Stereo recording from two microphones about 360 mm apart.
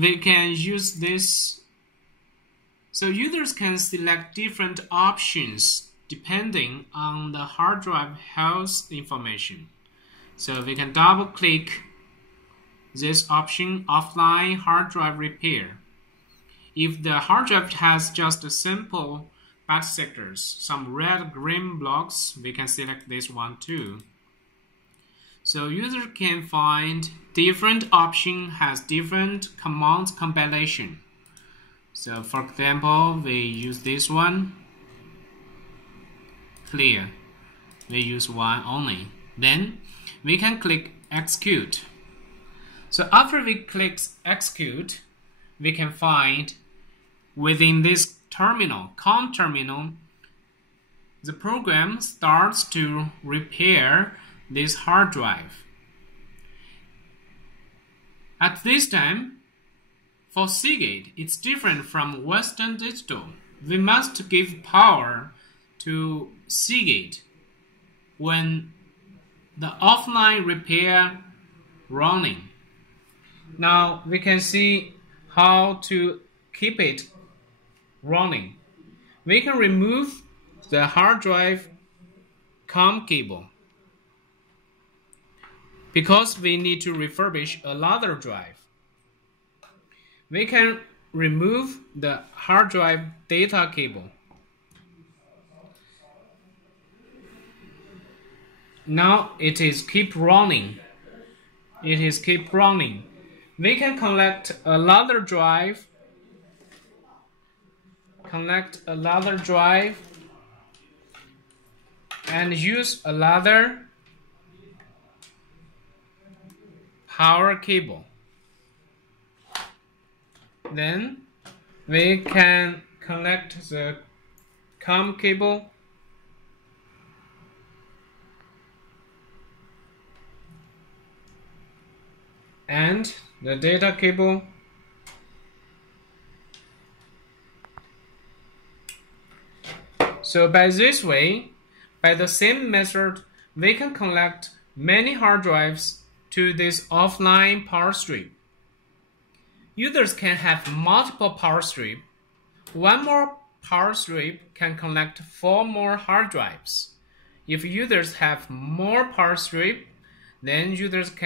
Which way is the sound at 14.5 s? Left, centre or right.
Left.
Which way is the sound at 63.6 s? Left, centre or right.
Left.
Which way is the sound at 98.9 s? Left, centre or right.
Left.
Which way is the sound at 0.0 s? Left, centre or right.
Left.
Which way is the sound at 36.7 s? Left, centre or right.
Centre.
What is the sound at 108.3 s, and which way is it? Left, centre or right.
Speech, left.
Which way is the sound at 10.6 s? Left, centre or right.
Left.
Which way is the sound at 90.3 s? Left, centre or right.
Left.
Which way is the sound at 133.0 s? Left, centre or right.
Left.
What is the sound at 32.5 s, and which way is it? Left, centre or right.
Speech, left.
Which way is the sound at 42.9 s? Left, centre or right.
Left.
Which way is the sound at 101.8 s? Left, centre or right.
Left.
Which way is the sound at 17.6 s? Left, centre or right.
Left.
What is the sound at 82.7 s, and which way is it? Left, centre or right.
Speech, left.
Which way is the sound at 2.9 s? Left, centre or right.
Left.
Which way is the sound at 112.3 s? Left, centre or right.
Left.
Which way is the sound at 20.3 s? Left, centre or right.
Left.